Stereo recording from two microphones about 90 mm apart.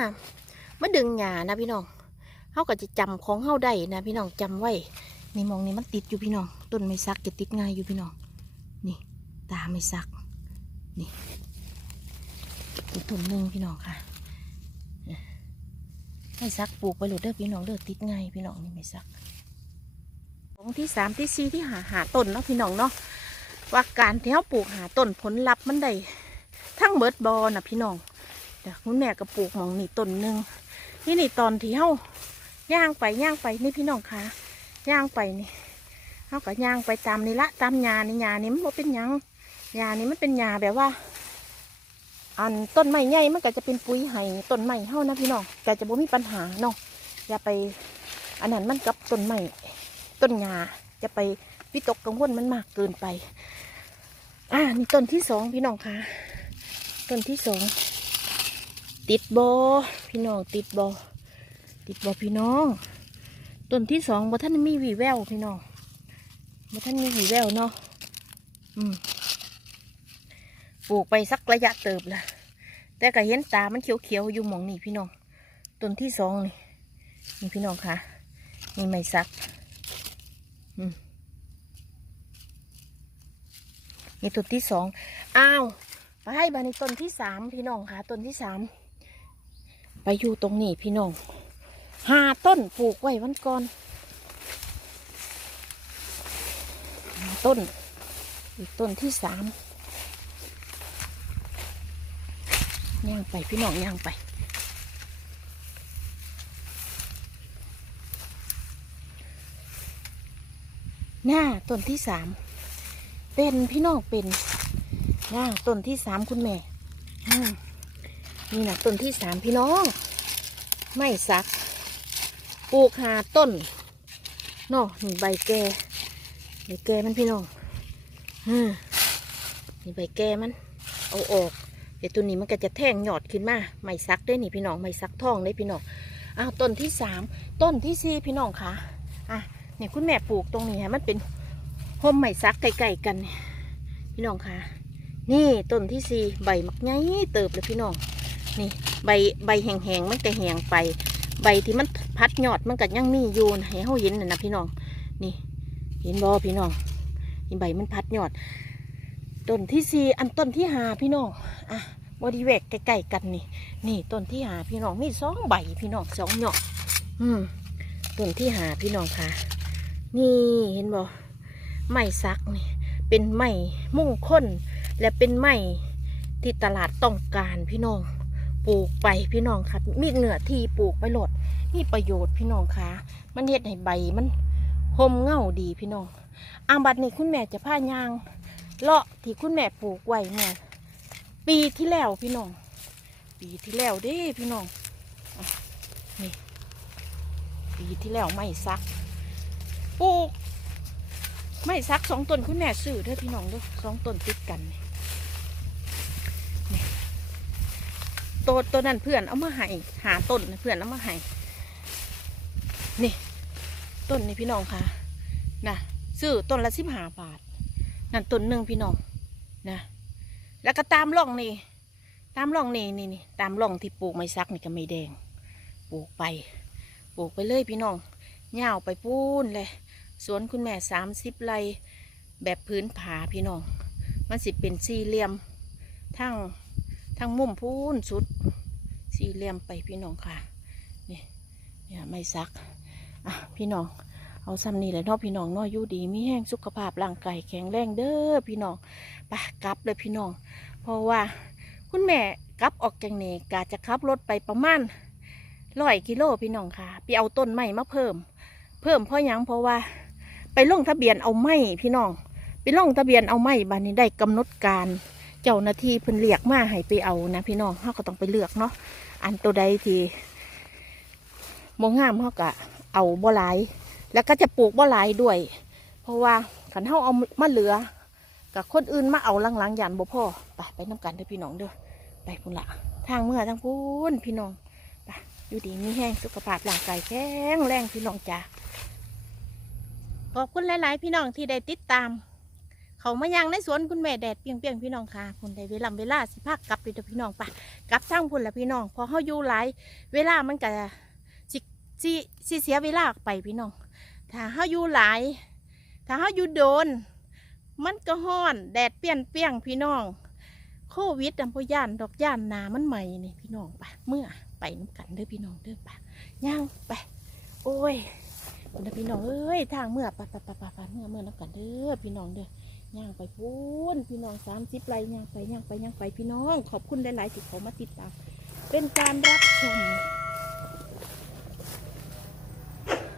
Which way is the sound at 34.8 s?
30° right (ahead or behind).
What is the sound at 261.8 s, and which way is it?
A woman's voice, 20° right (ahead or behind).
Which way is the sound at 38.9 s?
25° right (ahead or behind).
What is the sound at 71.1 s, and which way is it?
Speech, 10° right (ahead or behind).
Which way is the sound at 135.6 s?
45° right (ahead or behind).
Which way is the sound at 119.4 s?
40° right (ahead or behind).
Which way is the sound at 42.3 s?
45° right (ahead or behind).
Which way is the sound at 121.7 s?
50° right (ahead or behind).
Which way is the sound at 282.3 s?
15° right (ahead or behind).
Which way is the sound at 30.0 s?
25° right (ahead or behind).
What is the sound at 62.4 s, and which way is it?
Speech, 15° left (ahead or behind).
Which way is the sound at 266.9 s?
25° right (ahead or behind).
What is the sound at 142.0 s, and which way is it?
Speech, 30° right (ahead or behind).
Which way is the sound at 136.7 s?
65° right (ahead or behind).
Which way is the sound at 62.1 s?
5° right (ahead or behind).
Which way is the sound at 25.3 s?
30° right (ahead or behind).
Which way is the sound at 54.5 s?
25° right (ahead or behind).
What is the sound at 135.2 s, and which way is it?
Speech, 35° right (ahead or behind).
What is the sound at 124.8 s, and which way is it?
Speech, 25° right (ahead or behind).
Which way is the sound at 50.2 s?
40° right (ahead or behind).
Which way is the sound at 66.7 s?
30° right (ahead or behind).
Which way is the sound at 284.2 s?
25° right (ahead or behind).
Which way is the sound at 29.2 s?
Centre (ahead or behind).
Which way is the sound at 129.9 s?
10° right (ahead or behind).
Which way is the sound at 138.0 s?
20° right (ahead or behind).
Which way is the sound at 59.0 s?
60° right (ahead or behind).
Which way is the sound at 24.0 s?
25° right (ahead or behind).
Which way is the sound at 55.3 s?
20° right (ahead or behind).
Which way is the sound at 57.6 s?
50° right (ahead or behind).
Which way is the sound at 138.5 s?
15° right (ahead or behind).